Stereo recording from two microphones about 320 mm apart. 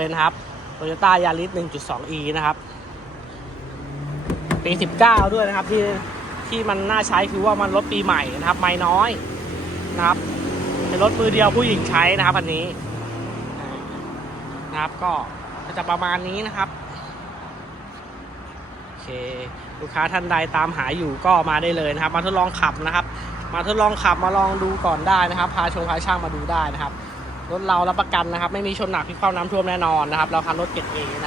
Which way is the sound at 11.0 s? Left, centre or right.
Centre.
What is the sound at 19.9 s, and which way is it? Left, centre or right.
Speech, centre.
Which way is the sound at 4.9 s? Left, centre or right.
Centre.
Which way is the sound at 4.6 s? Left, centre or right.
Centre.